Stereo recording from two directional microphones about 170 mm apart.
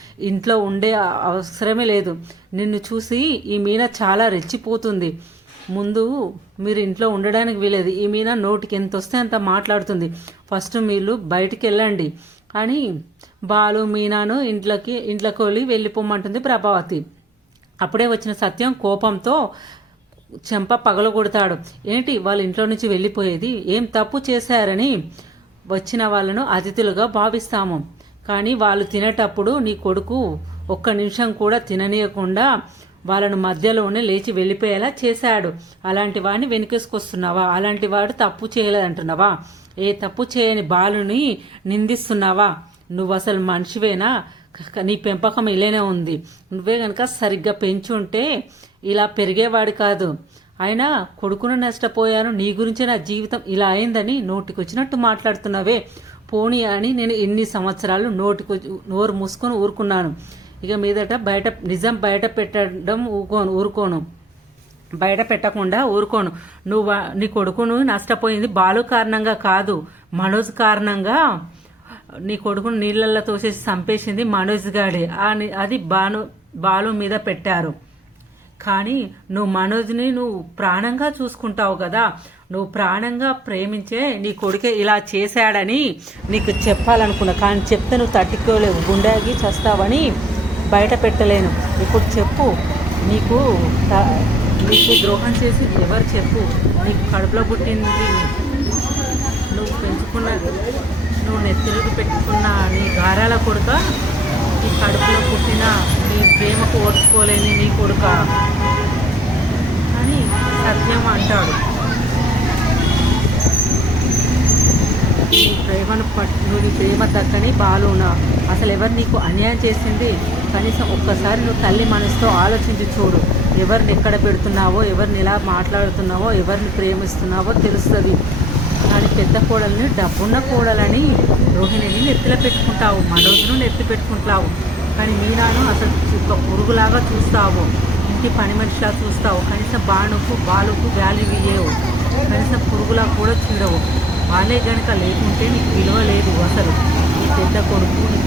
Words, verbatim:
ఇంట్లో ఉండే అవసరమే లేదు. నిన్ను చూసి ఈ మీనా చాలా రెచ్చిపోతుంది. ముందు మీరు ఇంట్లో ఉండడానికి వీలేదు. ఈ మీనా నోటికి ఎంత వస్తే అంత మాట్లాడుతుంది. ఫస్ట్ మీరు బయటికి వెళ్ళండి అని బాలు మీనాను ఇంట్లోకి ఇంట్లోకి వెళ్ళి వెళ్ళిపోమంటుంది ప్రభావతి. అప్పుడే వచ్చిన సత్యం కోపంతో చెంప పగలగొడతాడు. ఏంటి వాళ్ళ ఇంట్లో నుంచి వెళ్ళిపోయేది? ఏం తప్పు చేశారని వచ్చిన వాళ్ళను అతిథులుగా భావిస్తాము, కానీ వాళ్ళు తినేటప్పుడు నీ కొడుకు ఒక్క నిమిషం కూడా తిననీయకుండా వాళ్ళను మధ్యలోనే లేచి వెళ్ళిపోయేలా చేశాడు. అలాంటి వాడిని వెనుకేసుకొస్తున్నావా? అలాంటి వాడు తప్పు చేయలేదంటున్నావా? ఏ తప్పు చేయని బాలుని నిందిస్తున్నావా? నువ్వు అసలు మనిషివేనా? నీ పెంపకం ఇలానే ఉంది. నువ్వే కనుక సరిగ్గా పెంచుంటే ఇలా పెరిగేవాడు కాదు. అయినా కొడుకును నష్టపోయాను, నీ గురించే నా జీవితం ఇలా అయిందని నోటికొచ్చినట్టు మాట్లాడుతున్నావే. పోనీ అని నేను ఎన్ని సంవత్సరాలు నోటికొచ్చి నోరు మూసుకొని ఊరుకున్నాను. ఇక మీదట బయట నిజం బయట పెట్టడం ఊరుకోను ఊరుకోను బయట పెట్టకుండా ఊరుకోను. నువ్వు నీ కొడుకును నష్టపోయింది బాలు కారణంగా కాదు, మనోజ్ కారణంగా. నీ కొడుకును నీళ్ళల్లో తోసేసి చంపేసింది మనోజ్ గాడే. అది బాను బాలు మీద పెట్టారు. కానీ నువ్వు మనోజ్ని నువ్వు ప్రాణంగా చూసుకుంటావు కదా. నువ్వు ప్రాణంగా ప్రేమించే నీ కొడుకే ఇలా చేశాడని నీకు చెప్పాలనుకున్నా, కానీ చెప్తే నువ్వు తట్టుకోలేవు, గుండెకి చస్తావని బయట పెట్టలేను. ఇప్పుడు చెప్పు, నీకు నీకు ద్రోహం చేసి ఎవరు? చెప్పు. నీకు కడుపులో పుట్టింది, నువ్వు పెంచుకున్న, నువ్వు నెత్తిరికి పెట్టుకున్న నీ గారాల కొడుక, నీ కడుపులో పుట్టిన నీ ప్రేమకు ఓర్చుకోలేని నీ కొడుక అని సత్యం అంటాడు. నీ ప్రేమను పట్టు నువ్వు నీ ప్రేమ దక్కని బాలునా? అసలు ఎవరు నీకు అన్యాయం చేసింది? కనీసం ఒక్కసారి నువ్వు తల్లి మనసుతో ఆలోచించి చూడు. ఎవరిని ఎక్కడ పెడుతున్నావో, ఎవరిని ఎలా మాట్లాడుతున్నావో, ఎవరిని ప్రేమిస్తున్నావో తెలుస్తుంది. కానీ పెద్ద కోడల్ని డబ్బున్న కోడలని రోహిణిని నెత్తిలో పెట్టుకుంటావు, మనోజ్ను నెత్తి పెట్టుకుంటావు. కానీ మీనాను అసలు ఒక పురుగులాగా చూస్తావు, ఇంటి పని మనిషిలా చూస్తావు. కనీసం బాణుకు బాలుకు వాల్యూ ఇయ్యేవు, కనీసం పురుగులా కూడా చూడవు. వాళ్ళే కనుక లేకుంటే నీకు విలువ లేదు. అసలు నీ పెద్ద కొడుకు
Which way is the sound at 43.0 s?
30° right (ahead or behind).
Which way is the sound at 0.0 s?
25° right (ahead or behind).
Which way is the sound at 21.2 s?
25° right (ahead or behind).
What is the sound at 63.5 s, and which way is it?
Speech, 20° right (ahead or behind).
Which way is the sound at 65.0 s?
20° right (ahead or behind).